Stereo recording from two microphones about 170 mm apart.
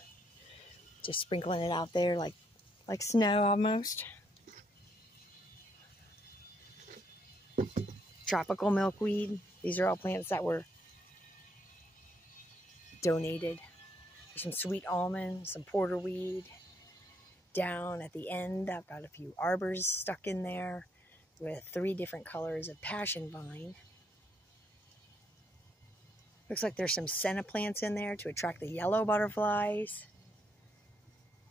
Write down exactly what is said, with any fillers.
Just sprinkling it out there like, like snow almost. Tropical milkweed. These are all plants that were donated. There's some sweet almond, some porterweed. Down at the end, I've got a few arbors stuck in there with three different colors of passion vine. Looks like there's some senna plants in there to attract the yellow butterflies.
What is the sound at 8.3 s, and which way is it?
Speech, centre (ahead or behind).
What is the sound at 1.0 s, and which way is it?
Speech, 30° left (ahead or behind).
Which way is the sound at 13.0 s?
15° left (ahead or behind).